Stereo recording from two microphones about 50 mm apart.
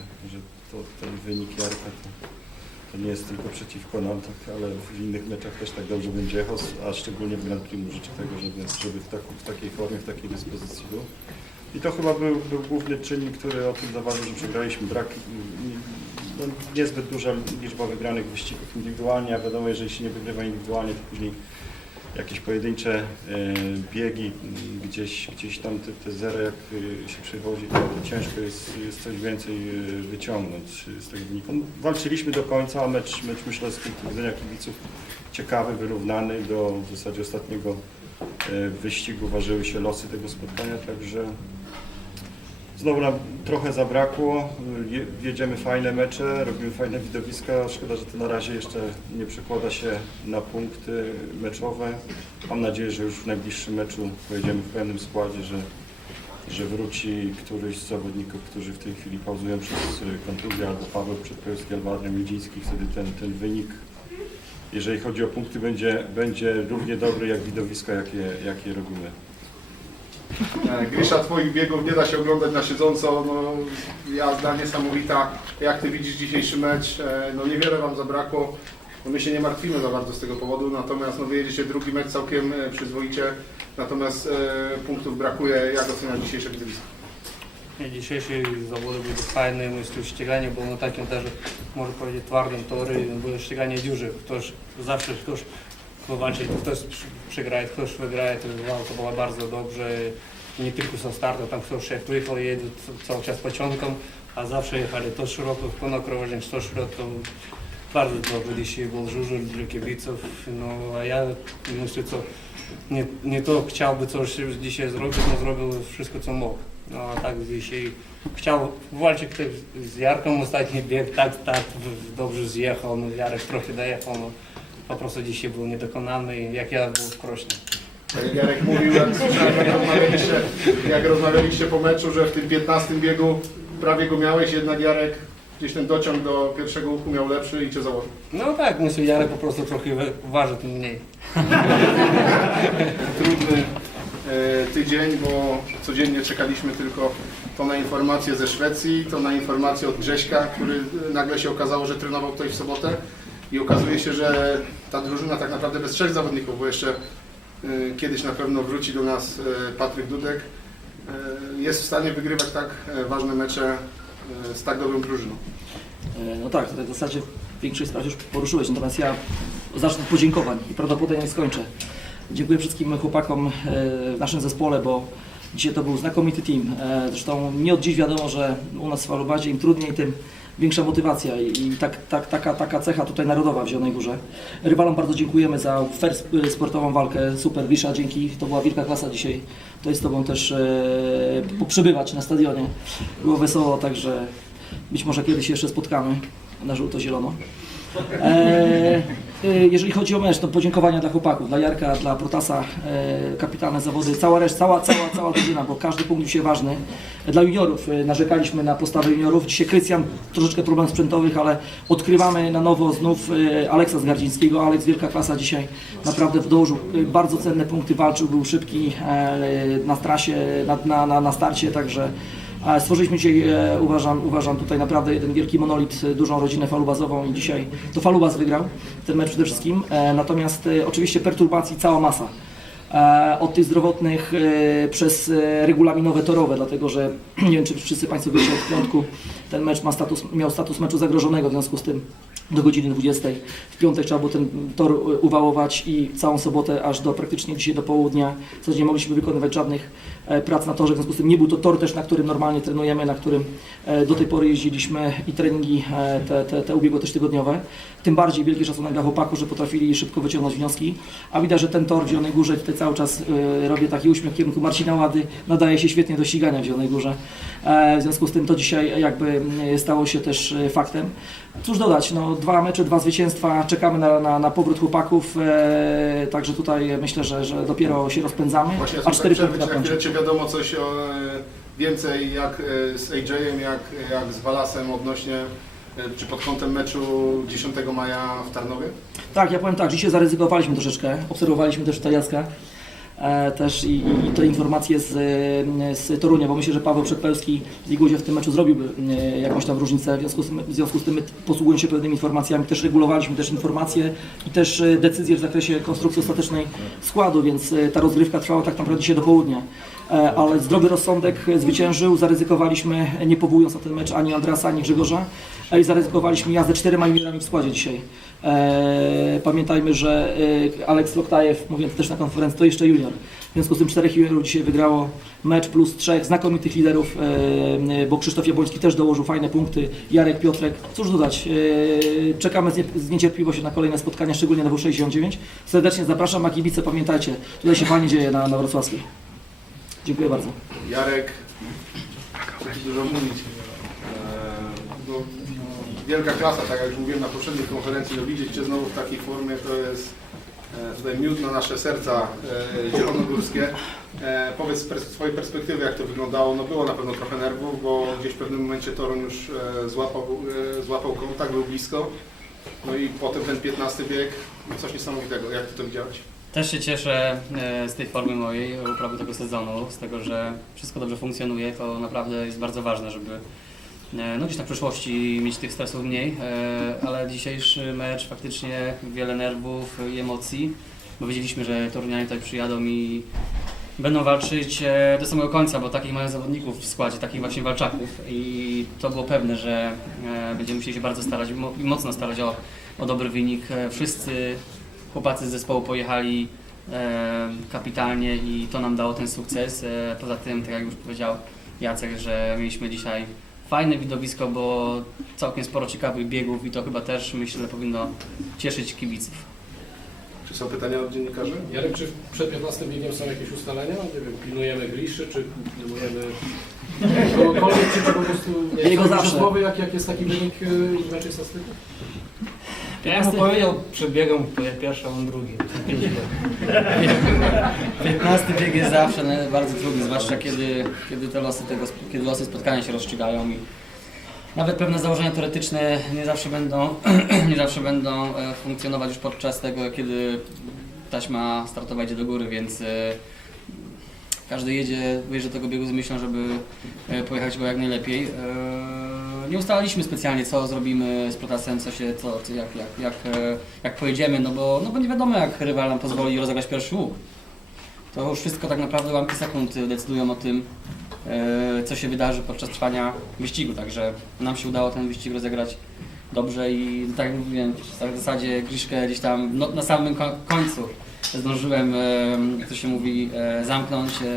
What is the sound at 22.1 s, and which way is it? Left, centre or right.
A man's voice, centre.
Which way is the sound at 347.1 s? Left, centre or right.
Right.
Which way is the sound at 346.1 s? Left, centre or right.
Centre.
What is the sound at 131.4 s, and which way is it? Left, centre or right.
A man's voice, right.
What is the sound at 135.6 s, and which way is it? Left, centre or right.
Speech, right.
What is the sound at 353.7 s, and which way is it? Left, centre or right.
Speech, centre.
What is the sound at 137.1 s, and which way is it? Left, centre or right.
Speech, right.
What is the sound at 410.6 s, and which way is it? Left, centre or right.
A man's voice, right.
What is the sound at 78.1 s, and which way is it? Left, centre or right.
A man's voice, right.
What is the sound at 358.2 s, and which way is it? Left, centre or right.
Speech, right.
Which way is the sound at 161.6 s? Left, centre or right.
Right.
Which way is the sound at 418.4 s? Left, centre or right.
Centre.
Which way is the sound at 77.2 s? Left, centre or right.
Right.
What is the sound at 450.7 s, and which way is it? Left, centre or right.
Speech, centre.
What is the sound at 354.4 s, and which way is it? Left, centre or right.
Speech, right.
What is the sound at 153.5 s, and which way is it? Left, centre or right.
Speech, right.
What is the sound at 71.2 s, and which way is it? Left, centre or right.
A man's voice, right.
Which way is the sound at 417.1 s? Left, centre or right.
Centre.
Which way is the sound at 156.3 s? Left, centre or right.
Right.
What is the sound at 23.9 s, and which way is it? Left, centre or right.
A man's voice, centre.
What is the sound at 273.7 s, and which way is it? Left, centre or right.
Speech, centre.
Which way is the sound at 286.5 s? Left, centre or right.
Right.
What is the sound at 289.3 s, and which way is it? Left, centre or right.
Speech, centre.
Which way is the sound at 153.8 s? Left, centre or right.
Right.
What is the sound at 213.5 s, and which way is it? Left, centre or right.
A man's voice, centre.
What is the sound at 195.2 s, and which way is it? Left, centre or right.
Speech, centre.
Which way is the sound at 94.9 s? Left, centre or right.
Centre.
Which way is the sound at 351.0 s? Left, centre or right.
Right.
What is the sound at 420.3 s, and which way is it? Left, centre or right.
A man's voice, centre.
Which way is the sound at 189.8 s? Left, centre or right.
Centre.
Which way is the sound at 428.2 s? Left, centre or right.
Centre.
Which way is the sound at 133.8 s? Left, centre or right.
Right.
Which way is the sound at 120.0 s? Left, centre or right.
Centre.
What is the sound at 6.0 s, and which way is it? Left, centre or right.
A man's voice, centre.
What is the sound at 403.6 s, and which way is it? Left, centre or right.
Speech, centre.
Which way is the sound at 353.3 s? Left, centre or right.
Right.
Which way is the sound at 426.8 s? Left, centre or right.
Left.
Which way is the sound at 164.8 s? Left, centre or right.
Right.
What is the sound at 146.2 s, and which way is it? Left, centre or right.
A man's voice, right.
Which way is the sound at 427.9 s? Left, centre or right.
Centre.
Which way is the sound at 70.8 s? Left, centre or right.
Right.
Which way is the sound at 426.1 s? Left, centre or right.
Centre.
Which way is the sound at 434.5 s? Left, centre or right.
Centre.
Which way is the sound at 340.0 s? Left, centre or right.
Centre.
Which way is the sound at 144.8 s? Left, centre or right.
Right.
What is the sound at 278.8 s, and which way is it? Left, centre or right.
Speech, right.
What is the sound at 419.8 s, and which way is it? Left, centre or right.
A man's voice, right.